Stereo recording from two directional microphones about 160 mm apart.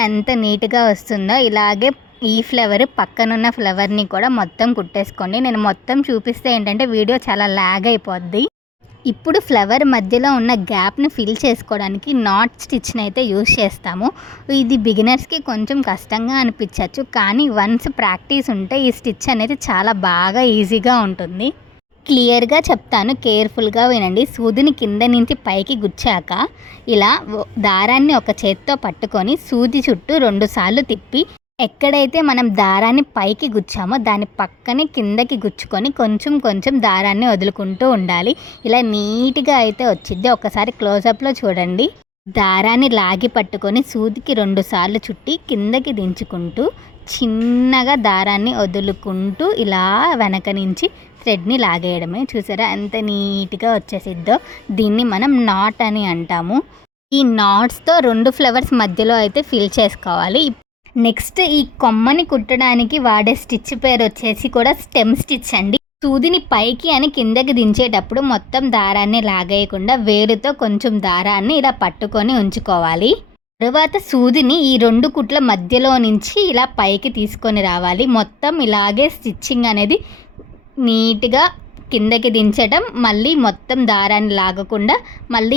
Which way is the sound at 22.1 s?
25° left (ahead or behind).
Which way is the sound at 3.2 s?
15° left (ahead or behind).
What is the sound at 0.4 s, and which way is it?
Speech, 25° left (ahead or behind).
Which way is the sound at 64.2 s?
20° left (ahead or behind).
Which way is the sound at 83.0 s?
25° left (ahead or behind).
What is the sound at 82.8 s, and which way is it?
A woman's voice, 10° left (ahead or behind).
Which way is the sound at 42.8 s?
25° left (ahead or behind).